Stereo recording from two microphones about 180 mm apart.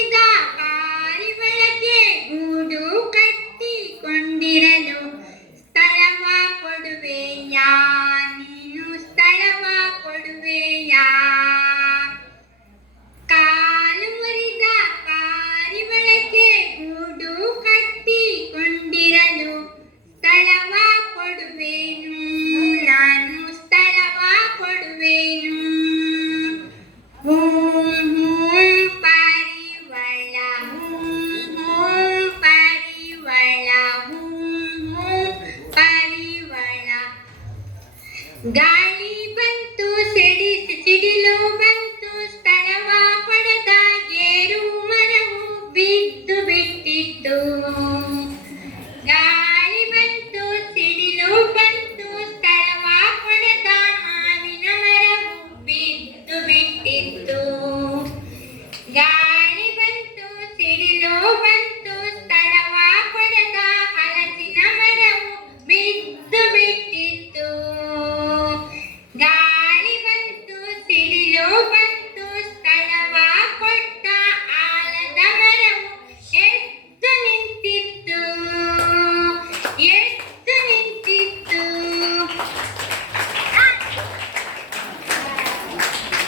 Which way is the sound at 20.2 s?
60° right (ahead or behind).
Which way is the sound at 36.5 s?
60° right (ahead or behind).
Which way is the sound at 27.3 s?
60° right (ahead or behind).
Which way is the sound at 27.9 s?
60° right (ahead or behind).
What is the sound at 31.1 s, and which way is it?
Music, 60° right (ahead or behind).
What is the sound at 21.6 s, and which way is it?
Female singing, 60° right (ahead or behind).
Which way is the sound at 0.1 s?
65° right (ahead or behind).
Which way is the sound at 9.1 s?
65° right (ahead or behind).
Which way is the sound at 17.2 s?
60° right (ahead or behind).